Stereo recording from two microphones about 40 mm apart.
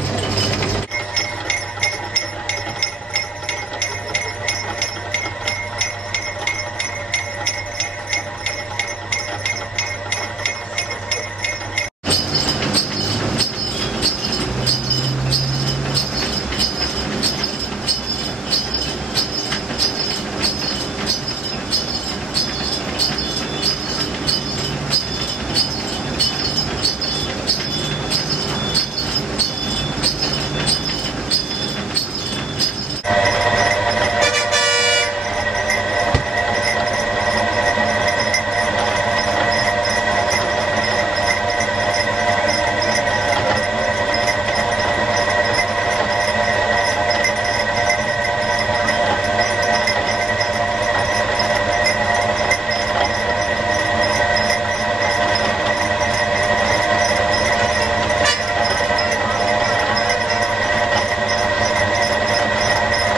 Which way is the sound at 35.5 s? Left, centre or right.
Centre.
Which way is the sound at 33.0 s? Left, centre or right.
Centre.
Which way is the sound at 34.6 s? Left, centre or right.
Centre.